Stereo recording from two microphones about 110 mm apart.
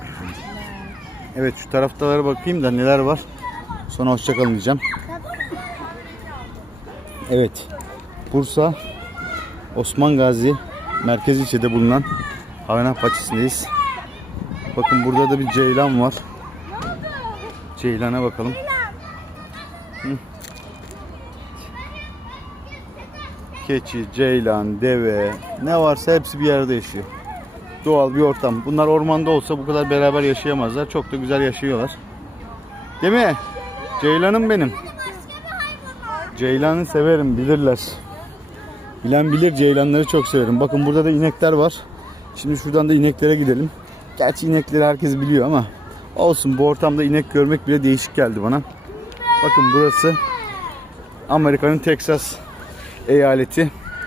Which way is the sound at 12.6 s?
20° right (ahead or behind).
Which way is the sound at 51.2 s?
15° right (ahead or behind).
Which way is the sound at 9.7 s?
60° right (ahead or behind).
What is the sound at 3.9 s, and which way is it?
Speech, 45° right (ahead or behind).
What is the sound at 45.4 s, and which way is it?
Speech, 45° right (ahead or behind).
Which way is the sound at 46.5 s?
25° right (ahead or behind).